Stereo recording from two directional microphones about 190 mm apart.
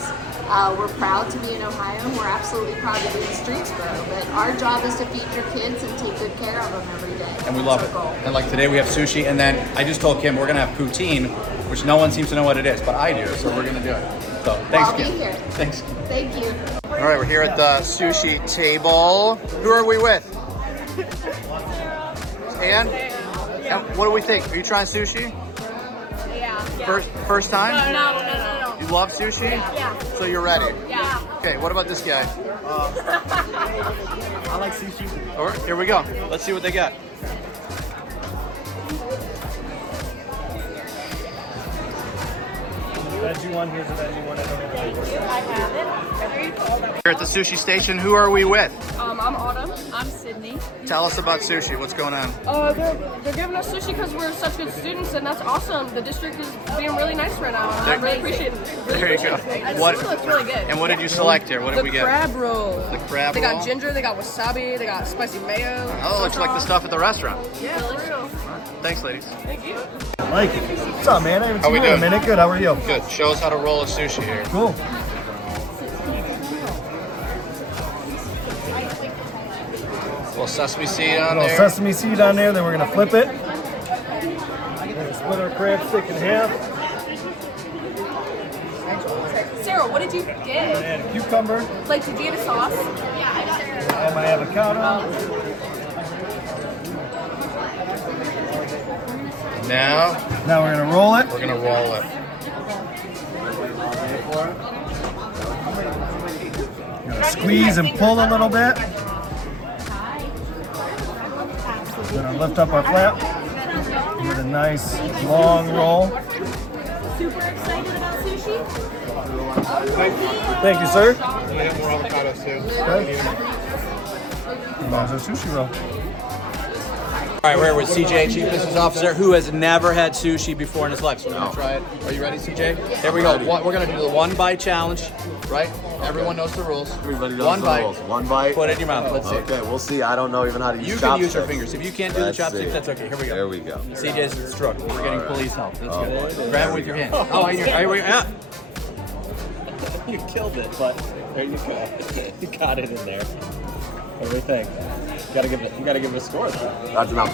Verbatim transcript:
Uh, we're proud to be in Ohio, and we're absolutely proud to be in Streetsboro. But our job is to feed your kids and take good care of them every day. And we love it. Goal. And like today we have sushi, and then I just told Kim we're going to have poutine, which no one seems to know what it is, but I do, so we're going to do it. So thanks, I'll Kim. Be here. Thanks. Thank you. All right, we're here at the sushi table. Who are we with? Ann? Yeah. And what do we think? Are you trying sushi? Yeah. First, first time? No, no, no, no. You love sushi? Yeah. So you're ready? Yeah. Okay, what about this guy? Uh, I like sushi. All right, here we go. Let's see what they got. Veggie one, here's a veggie one. Thank you, I have it. Here at the sushi station, who are we with? Um, I'm Autumn. I'm Sydney. Tell us about sushi. What's going on? Uh, they're, they're giving us sushi because we're such good students, and that's awesome. The district is being really nice right now. I really appreciate it. Really there you go. It. What? It looks really good. And what did you select here? What did the we get? The crab roll. The crab roll? They got ginger, they got wasabi, they got spicy mayo. Oh, it looks like the stuff at the restaurant. Yeah, for real. Right. Thanks, ladies. Thank you. Mike, what's up, man? I haven't seen you in a minute. Good, how are you? Good. Show us how to roll a sushi here. Cool. A little sesame seed on there. A little sesame seed on there, then we're going to flip it. We're going to split our crab stick in half. Sarah, what did you get? I had a cucumber. Like, did you get a sauce? Yeah, I got it. I have my avocado. Now, now we're going to roll it. We're going to roll it. We're going to squeeze and pull a little bit. We're going to lift up our flap with a nice long roll. Super excited about sushi? Thank you, sir. We have more avocados too. Okay. And there's our sushi roll. All right, we're here with C J, Chief Business Officer, who has never had sushi before in his life. So we're gonna try it. Are you ready, C J? Here we go. We're gonna do the one bite challenge, right? Everyone knows the rules. Everybody knows one the bite. rules. One bite. Put it in your mouth. Let's see. Okay, we'll see. I don't know even how to use you chopsticks. You can use your fingers. If you can't do Let's the chopsticks, see. that's okay. Here we go. There we go. C J's struck. We're getting right. police help. That's oh, good. Grab it with your hand. Oh, and you're, are you, yeah. You killed it, but there you go. You got it in there. What do you think? You gotta give it. You gotta give it a score though. That's not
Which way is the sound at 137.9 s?
20° right (ahead or behind).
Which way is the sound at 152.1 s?
50° right (ahead or behind).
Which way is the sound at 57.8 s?
15° left (ahead or behind).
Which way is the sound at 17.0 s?
10° left (ahead or behind).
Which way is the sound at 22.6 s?
15° left (ahead or behind).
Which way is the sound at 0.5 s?
20° right (ahead or behind).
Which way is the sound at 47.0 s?
5° left (ahead or behind).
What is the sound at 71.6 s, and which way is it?
Speech, centre (ahead or behind).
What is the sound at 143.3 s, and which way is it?
Speech, centre (ahead or behind).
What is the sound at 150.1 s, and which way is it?
Speech, 50° right (ahead or behind).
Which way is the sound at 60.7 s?
10° left (ahead or behind).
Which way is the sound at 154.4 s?
45° right (ahead or behind).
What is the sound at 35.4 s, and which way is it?
Speech, 10° left (ahead or behind).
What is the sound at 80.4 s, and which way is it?
Speech, centre (ahead or behind).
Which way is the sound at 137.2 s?
25° right (ahead or behind).